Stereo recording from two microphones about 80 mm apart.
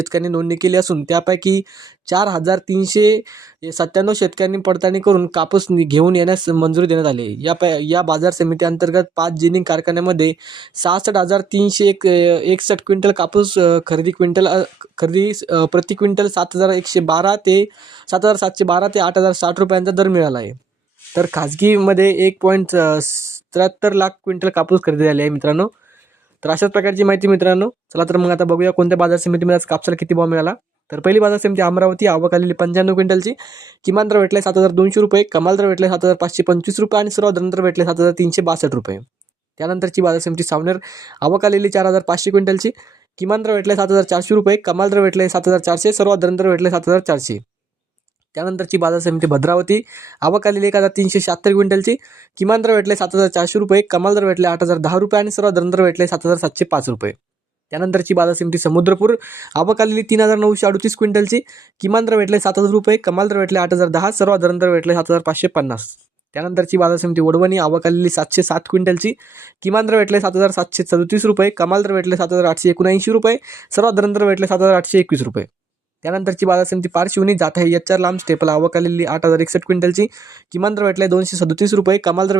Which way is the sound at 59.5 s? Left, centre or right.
Right.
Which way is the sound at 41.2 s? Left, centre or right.
Right.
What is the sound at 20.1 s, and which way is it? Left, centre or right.
Speech, right.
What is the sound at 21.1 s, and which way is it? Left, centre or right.
Speech, right.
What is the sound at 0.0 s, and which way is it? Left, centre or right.
Speech, right.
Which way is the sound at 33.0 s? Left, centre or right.
Right.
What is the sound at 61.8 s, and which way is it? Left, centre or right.
Speech, right.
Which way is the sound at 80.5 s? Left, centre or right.
Right.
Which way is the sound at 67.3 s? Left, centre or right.
Right.